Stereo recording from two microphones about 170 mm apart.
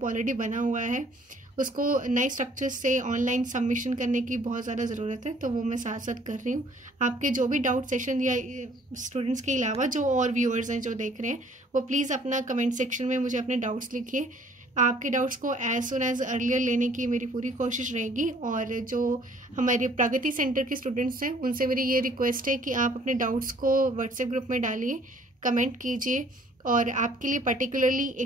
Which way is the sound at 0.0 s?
50° right (ahead or behind).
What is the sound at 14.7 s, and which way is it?
Speech, 50° right (ahead or behind).